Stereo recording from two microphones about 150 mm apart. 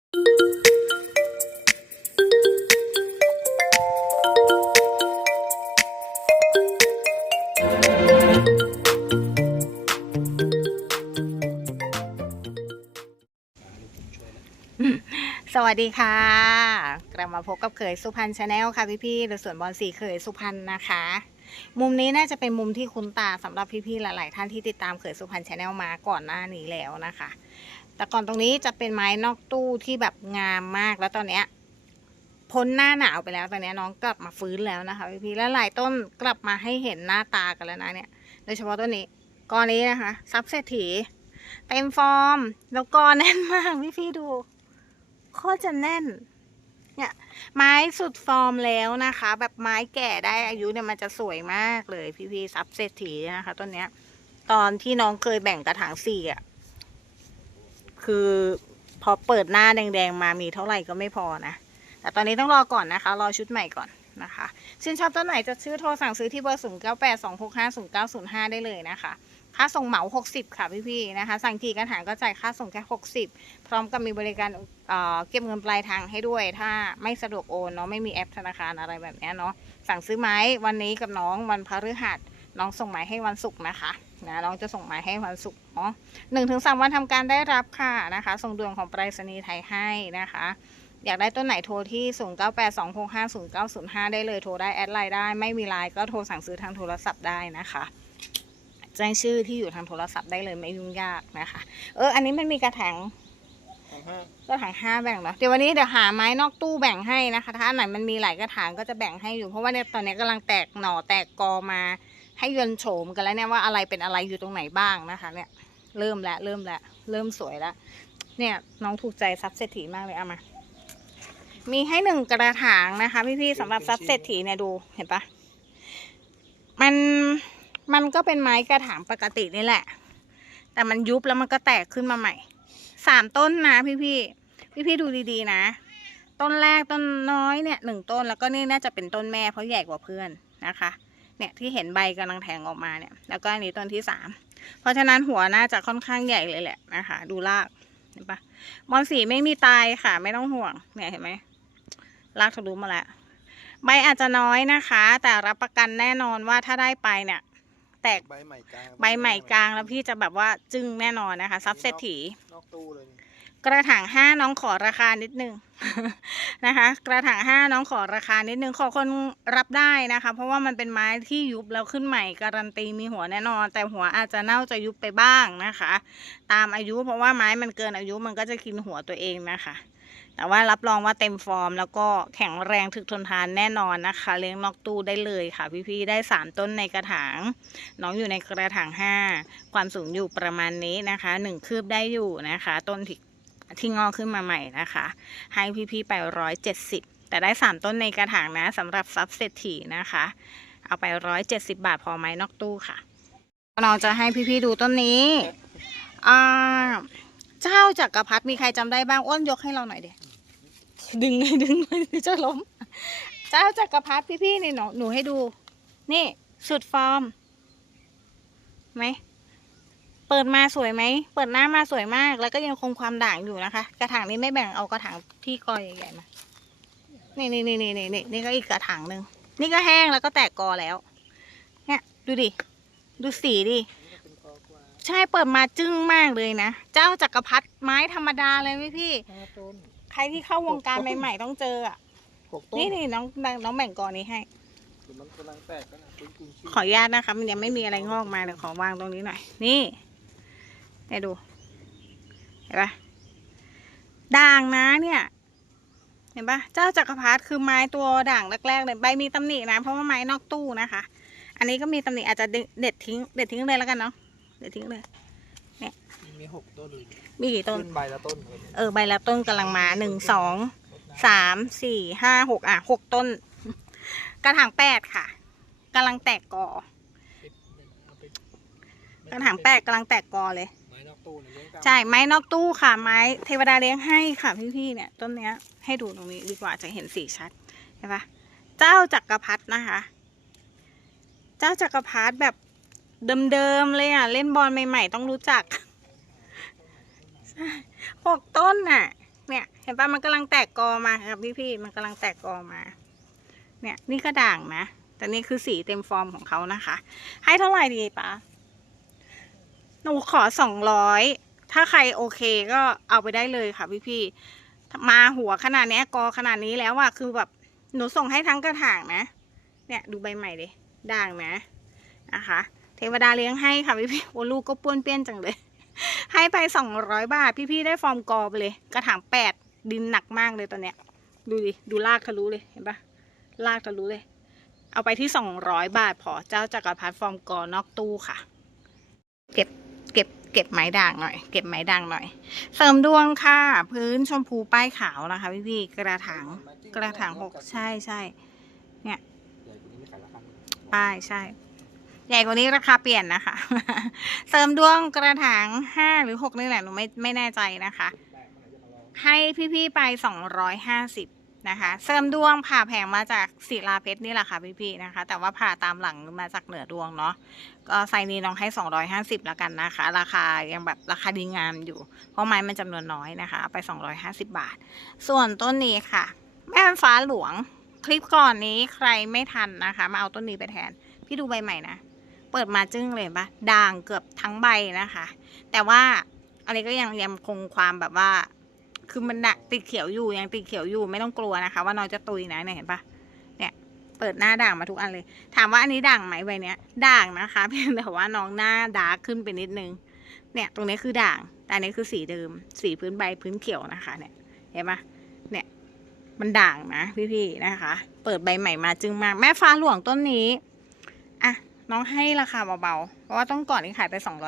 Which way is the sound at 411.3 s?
15° left (ahead or behind).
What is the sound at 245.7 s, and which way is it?
Speech, 20° left (ahead or behind).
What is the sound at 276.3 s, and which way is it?
Speech, centre (ahead or behind).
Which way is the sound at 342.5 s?
5° right (ahead or behind).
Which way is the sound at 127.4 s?
10° right (ahead or behind).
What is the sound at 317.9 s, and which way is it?
Speech, 20° left (ahead or behind).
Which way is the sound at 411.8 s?
35° left (ahead or behind).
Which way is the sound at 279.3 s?
15° left (ahead or behind).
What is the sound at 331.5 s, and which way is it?
A woman's voice, centre (ahead or behind).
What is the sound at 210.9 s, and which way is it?
Speech, 50° left (ahead or behind).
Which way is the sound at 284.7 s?
30° left (ahead or behind).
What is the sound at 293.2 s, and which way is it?
Speech, centre (ahead or behind).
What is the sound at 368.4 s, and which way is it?
A woman's voice, centre (ahead or behind).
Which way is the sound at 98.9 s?
Centre (ahead or behind).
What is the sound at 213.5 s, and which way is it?
Speech, 5° left (ahead or behind).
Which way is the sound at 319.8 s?
Centre (ahead or behind).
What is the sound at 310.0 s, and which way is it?
A woman's voice, 10° left (ahead or behind).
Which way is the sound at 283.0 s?
20° left (ahead or behind).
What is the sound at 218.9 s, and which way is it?
Speech, centre (ahead or behind).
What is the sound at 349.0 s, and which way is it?
A woman's voice, centre (ahead or behind).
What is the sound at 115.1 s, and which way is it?
Speech, centre (ahead or behind).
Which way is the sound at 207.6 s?
5° left (ahead or behind).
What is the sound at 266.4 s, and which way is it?
Speech, 50° left (ahead or behind).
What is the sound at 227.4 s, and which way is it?
Speech, 10° right (ahead or behind).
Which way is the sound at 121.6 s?
Centre (ahead or behind).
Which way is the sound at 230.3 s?
Centre (ahead or behind).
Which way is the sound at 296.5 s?
Centre (ahead or behind).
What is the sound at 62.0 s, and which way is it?
A woman's voice, 10° left (ahead or behind).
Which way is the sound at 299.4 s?
Centre (ahead or behind).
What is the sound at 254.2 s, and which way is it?
A woman's voice, 15° left (ahead or behind).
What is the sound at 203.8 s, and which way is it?
Speech, 5° left (ahead or behind).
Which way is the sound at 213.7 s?
10° right (ahead or behind).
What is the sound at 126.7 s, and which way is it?
Speech, 5° left (ahead or behind).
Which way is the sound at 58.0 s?
10° left (ahead or behind).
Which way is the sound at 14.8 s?
5° left (ahead or behind).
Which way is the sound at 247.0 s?
35° left (ahead or behind).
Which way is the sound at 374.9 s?
30° left (ahead or behind).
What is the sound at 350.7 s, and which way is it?
A woman's voice, 5° left (ahead or behind).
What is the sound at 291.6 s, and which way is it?
Speech, 25° left (ahead or behind).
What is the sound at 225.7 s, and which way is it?
Speech, 5° right (ahead or behind).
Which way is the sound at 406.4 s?
5° left (ahead or behind).